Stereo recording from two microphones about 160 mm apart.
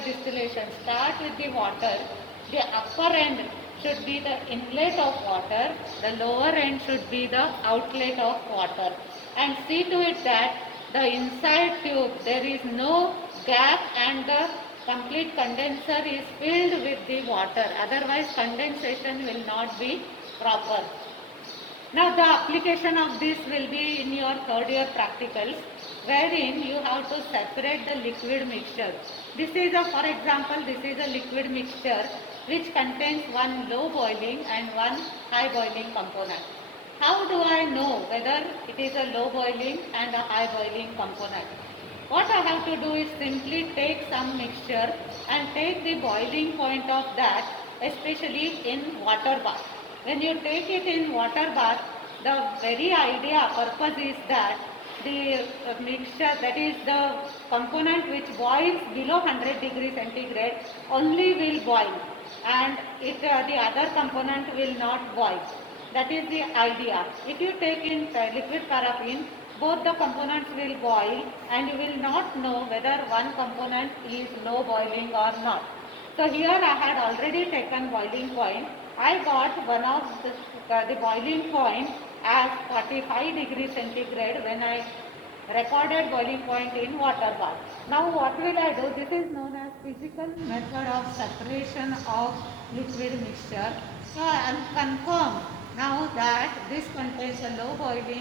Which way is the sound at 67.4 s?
40° left (ahead or behind).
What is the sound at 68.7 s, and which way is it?
A woman's voice, 40° left (ahead or behind).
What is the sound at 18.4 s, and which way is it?
A woman's voice, 45° left (ahead or behind).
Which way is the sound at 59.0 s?
40° left (ahead or behind).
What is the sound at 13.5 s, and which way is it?
A woman's voice, 40° left (ahead or behind).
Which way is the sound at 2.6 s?
40° left (ahead or behind).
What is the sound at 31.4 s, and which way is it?
A woman's voice, 45° left (ahead or behind).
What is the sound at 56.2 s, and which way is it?
A woman's voice, 40° left (ahead or behind).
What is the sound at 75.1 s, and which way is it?
A woman's voice, 30° left (ahead or behind).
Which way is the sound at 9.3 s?
40° left (ahead or behind).